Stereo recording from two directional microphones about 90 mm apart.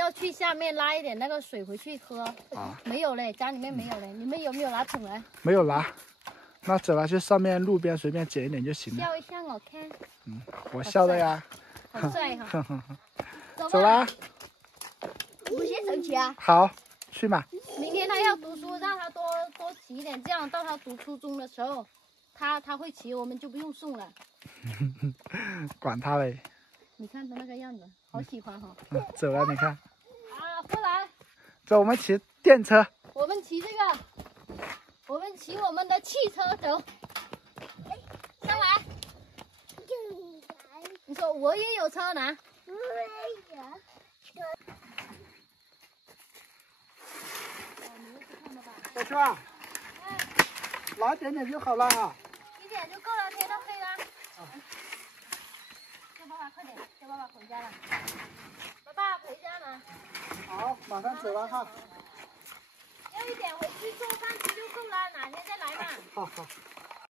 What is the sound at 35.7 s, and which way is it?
Speech, 65° right (ahead or behind).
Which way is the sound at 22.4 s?
20° right (ahead or behind).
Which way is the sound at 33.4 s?
70° right (ahead or behind).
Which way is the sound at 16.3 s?
15° right (ahead or behind).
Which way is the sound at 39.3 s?
Centre (ahead or behind).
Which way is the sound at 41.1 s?
35° right (ahead or behind).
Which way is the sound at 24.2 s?
10° right (ahead or behind).